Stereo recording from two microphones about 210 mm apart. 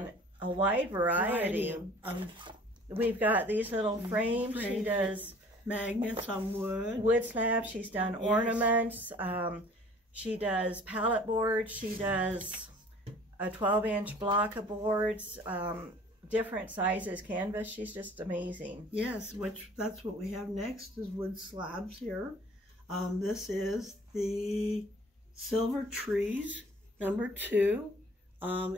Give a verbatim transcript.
a wide variety. variety of, We've got these little frames. frames. She does magnets on wood. Wood slabs. She's done yes. ornaments. Um, she does pallet boards. She does a twelve inch block of boards. Um, different sizes canvas. She's just amazing. Yes, which that's what we have next is wood slabs here. Um, this is the Silver Trees number two. Um,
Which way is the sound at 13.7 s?
5° right (ahead or behind).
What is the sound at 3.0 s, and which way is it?
Speech, 10° right (ahead or behind).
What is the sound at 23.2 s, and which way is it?
Speech, centre (ahead or behind).